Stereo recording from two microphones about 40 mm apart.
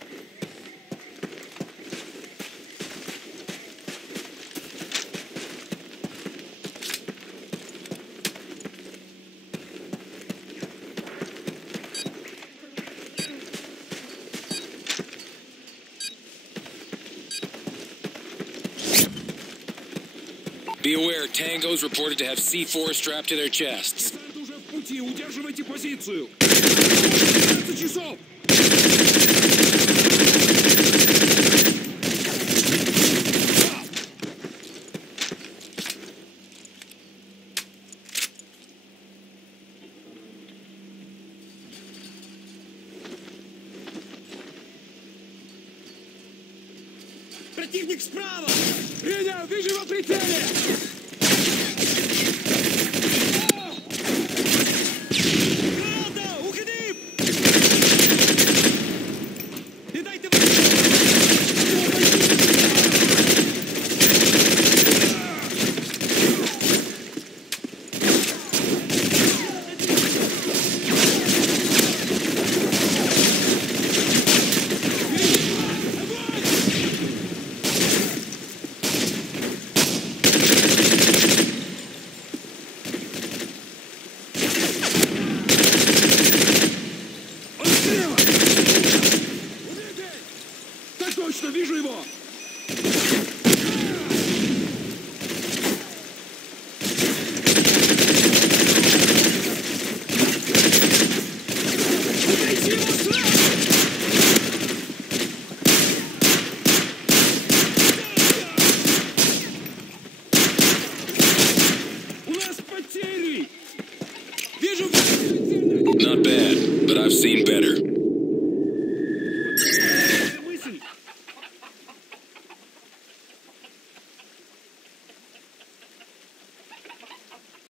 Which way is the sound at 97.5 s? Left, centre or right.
Right.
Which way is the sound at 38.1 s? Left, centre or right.
Centre.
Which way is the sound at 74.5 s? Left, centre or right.
Centre.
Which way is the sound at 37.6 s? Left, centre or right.
Centre.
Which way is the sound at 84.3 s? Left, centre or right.
Centre.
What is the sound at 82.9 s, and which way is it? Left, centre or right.
Fusillade, centre.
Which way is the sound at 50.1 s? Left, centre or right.
Left.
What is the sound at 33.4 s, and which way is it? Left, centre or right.
Fusillade, centre.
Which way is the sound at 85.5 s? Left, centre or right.
Right.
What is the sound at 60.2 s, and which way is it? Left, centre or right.
Machine gun, centre.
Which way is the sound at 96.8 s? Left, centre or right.
Centre.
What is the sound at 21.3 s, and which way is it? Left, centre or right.
Speech, centre.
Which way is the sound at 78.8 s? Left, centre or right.
Centre.